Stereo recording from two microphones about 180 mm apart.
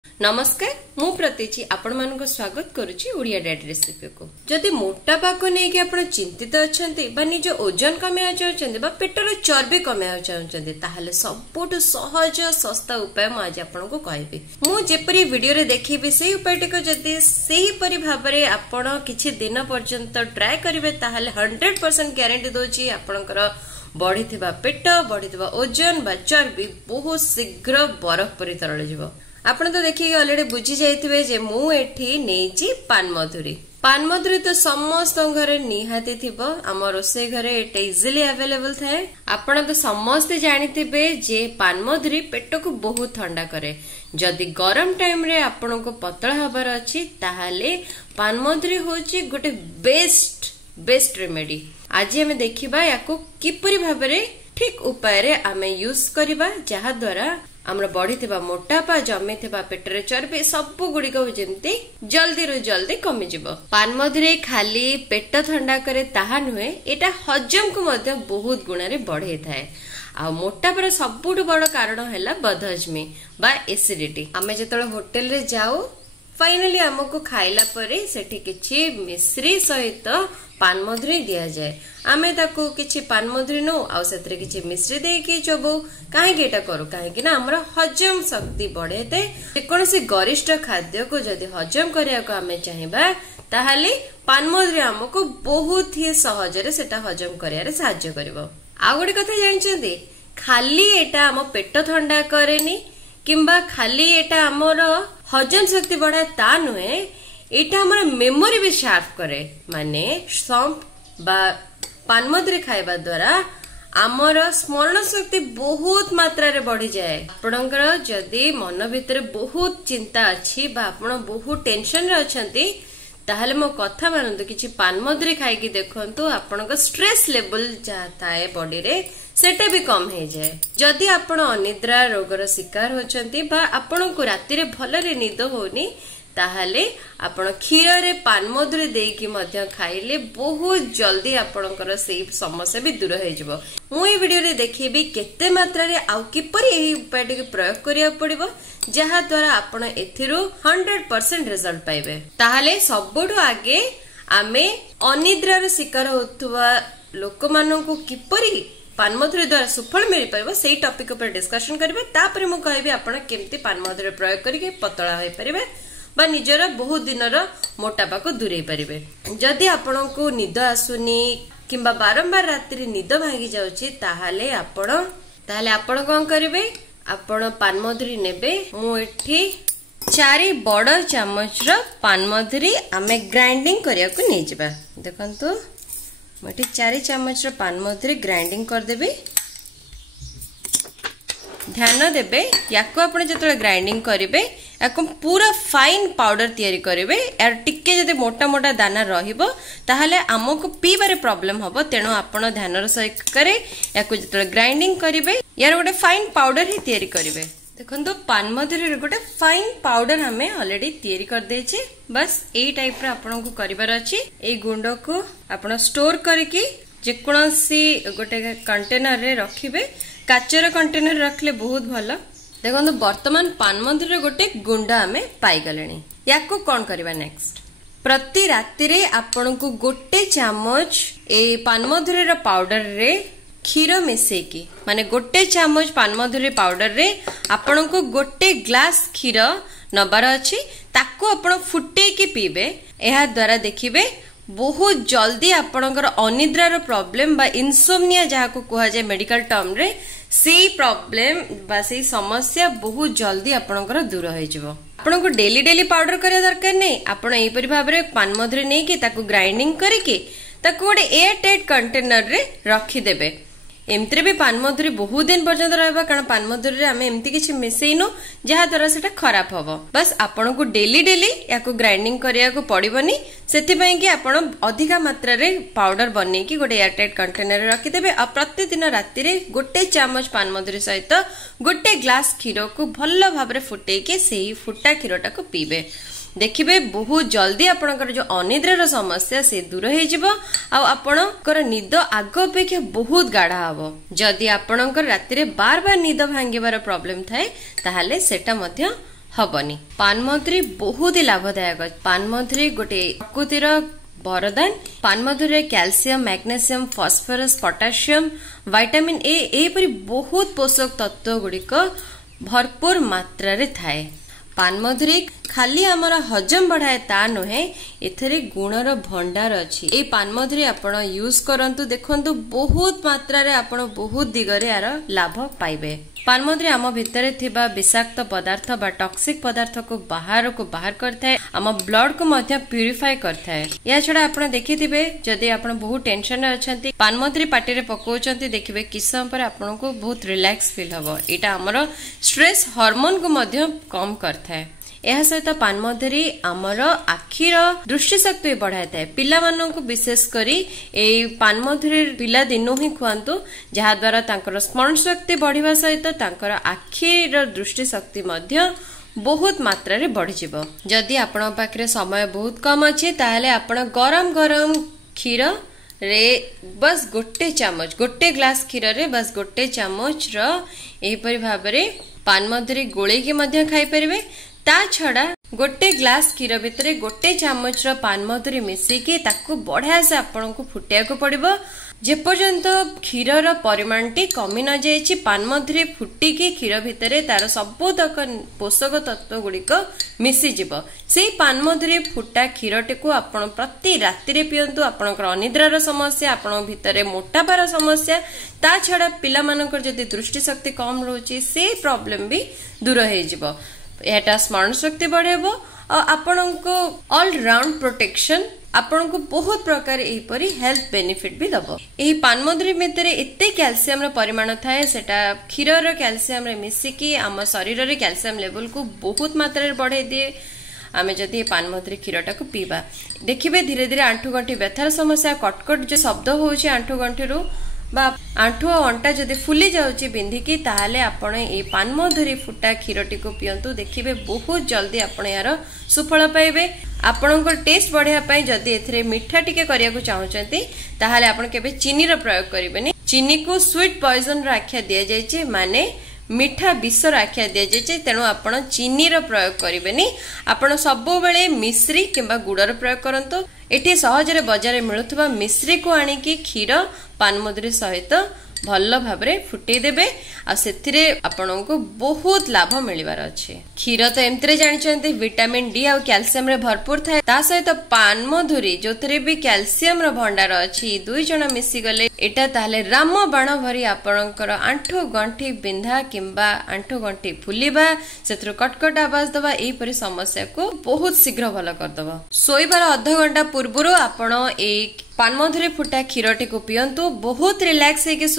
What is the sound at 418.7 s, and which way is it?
A woman's voice, 5° right (ahead or behind).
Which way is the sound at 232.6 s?
5° left (ahead or behind).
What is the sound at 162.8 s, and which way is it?
Speech, 15° left (ahead or behind).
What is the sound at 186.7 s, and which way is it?
Speech, 15° left (ahead or behind).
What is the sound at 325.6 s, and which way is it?
A woman's voice, 5° left (ahead or behind).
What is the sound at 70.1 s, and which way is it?
A woman's voice, 10° left (ahead or behind).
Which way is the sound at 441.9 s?
5° right (ahead or behind).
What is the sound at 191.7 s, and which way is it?
Speech, 10° right (ahead or behind).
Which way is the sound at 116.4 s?
10° left (ahead or behind).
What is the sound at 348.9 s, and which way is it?
A woman's voice, 5° left (ahead or behind).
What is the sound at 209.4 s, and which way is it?
A woman's voice, 15° left (ahead or behind).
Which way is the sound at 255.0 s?
10° left (ahead or behind).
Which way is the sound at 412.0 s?
Centre (ahead or behind).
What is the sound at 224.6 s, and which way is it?
A woman's voice, 15° left (ahead or behind).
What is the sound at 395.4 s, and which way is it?
A woman's voice, 5° right (ahead or behind).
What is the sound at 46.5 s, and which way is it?
A woman's voice, 10° left (ahead or behind).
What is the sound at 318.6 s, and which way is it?
A woman's voice, 30° left (ahead or behind).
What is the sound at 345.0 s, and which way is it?
A woman's voice, 10° left (ahead or behind).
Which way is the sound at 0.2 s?
5° left (ahead or behind).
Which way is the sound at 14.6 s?
10° left (ahead or behind).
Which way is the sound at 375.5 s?
5° right (ahead or behind).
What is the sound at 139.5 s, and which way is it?
A woman's voice, 5° left (ahead or behind).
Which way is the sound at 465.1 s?
Centre (ahead or behind).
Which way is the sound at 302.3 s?
10° left (ahead or behind).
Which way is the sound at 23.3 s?
15° left (ahead or behind).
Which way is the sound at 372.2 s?
Centre (ahead or behind).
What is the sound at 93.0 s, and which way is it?
A woman's voice, 10° left (ahead or behind).